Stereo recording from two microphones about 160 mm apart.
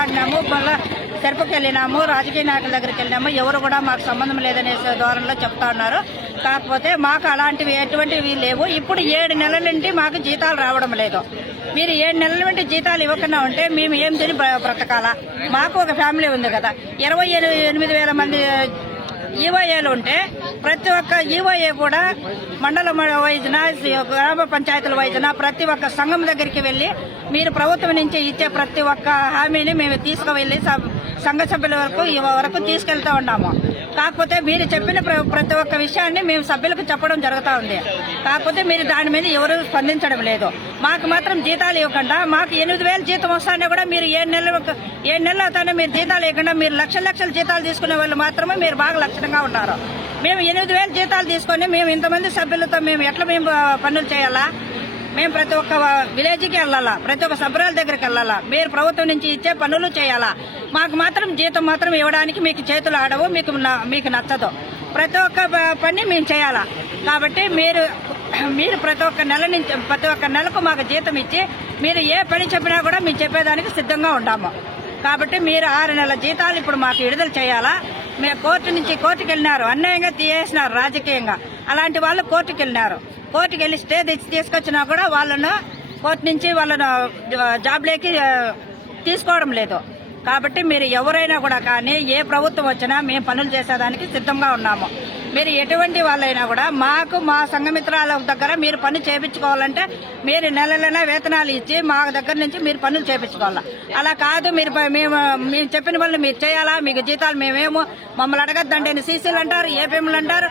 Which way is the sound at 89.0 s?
10° right (ahead or behind).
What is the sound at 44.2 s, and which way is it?
A man's voice, 10° right (ahead or behind).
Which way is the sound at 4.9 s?
20° right (ahead or behind).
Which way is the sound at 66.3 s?
10° right (ahead or behind).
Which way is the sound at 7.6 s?
50° left (ahead or behind).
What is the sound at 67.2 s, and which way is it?
Speech, 15° right (ahead or behind).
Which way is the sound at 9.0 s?
10° right (ahead or behind).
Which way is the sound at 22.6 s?
10° right (ahead or behind).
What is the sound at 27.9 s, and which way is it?
A man's voice, 15° right (ahead or behind).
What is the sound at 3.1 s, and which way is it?
Speech, 20° right (ahead or behind).